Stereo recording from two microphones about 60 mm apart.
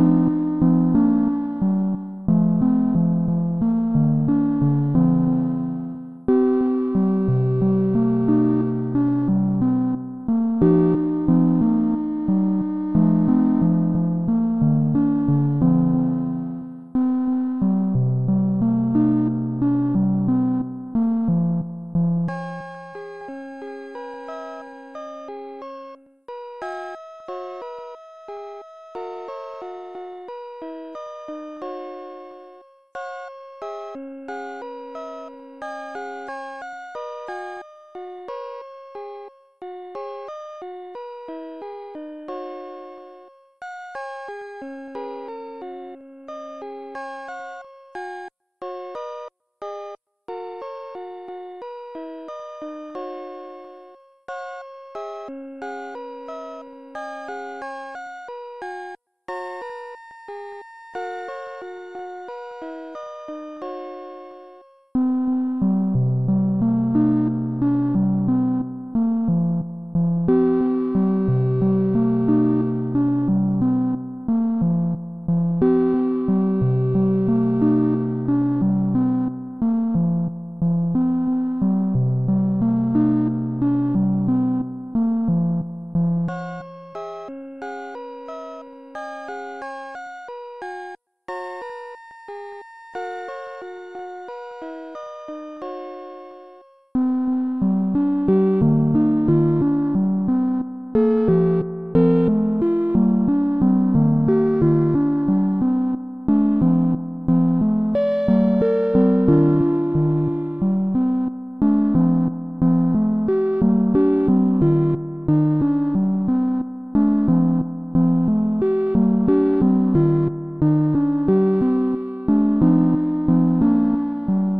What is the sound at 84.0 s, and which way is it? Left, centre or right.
Music, right.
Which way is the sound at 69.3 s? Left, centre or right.
Right.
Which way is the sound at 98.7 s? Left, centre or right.
Right.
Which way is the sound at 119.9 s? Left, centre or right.
Centre.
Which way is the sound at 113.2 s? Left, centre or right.
Right.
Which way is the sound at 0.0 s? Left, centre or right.
Right.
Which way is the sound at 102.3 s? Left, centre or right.
Right.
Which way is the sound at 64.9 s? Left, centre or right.
Right.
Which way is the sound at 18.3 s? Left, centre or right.
Right.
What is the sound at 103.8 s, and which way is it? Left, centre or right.
Music, right.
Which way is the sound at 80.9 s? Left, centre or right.
Right.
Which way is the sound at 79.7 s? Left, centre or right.
Right.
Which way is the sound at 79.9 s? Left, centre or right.
Right.